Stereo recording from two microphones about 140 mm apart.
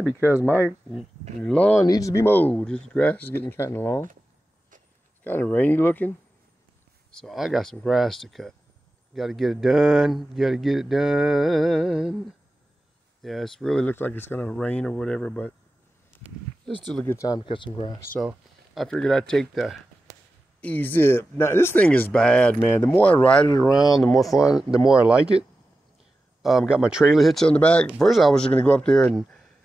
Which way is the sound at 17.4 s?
35° left (ahead or behind).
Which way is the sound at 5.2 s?
15° left (ahead or behind).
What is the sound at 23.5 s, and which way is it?
Speech, 25° left (ahead or behind).